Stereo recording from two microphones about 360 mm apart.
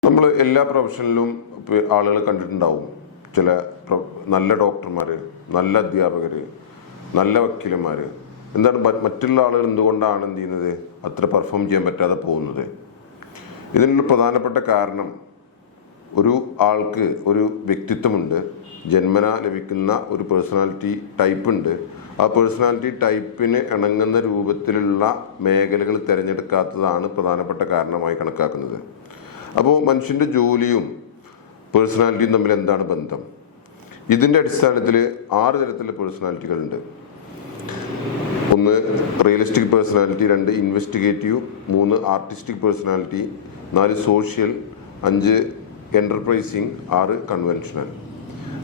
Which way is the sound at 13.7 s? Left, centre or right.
Left.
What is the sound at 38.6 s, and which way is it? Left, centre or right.
A man's voice, left.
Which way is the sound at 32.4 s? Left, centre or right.
Left.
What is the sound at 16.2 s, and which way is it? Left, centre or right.
A man's voice, left.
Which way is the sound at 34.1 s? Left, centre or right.
Left.